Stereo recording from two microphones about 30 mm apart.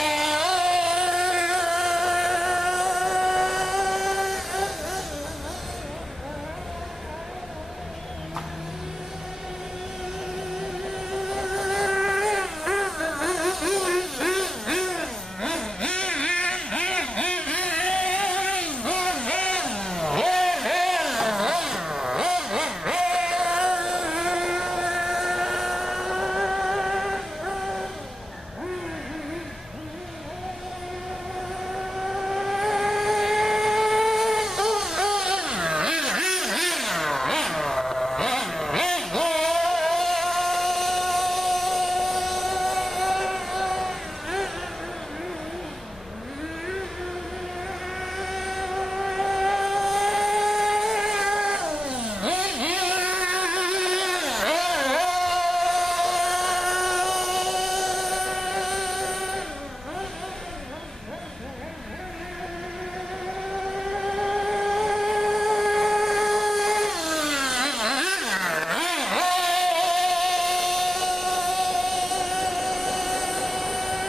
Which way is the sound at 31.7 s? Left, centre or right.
Centre.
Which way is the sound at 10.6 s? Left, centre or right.
Centre.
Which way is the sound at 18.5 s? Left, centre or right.
Left.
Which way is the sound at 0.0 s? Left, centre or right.
Centre.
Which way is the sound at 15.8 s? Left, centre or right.
Left.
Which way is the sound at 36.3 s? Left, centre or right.
Centre.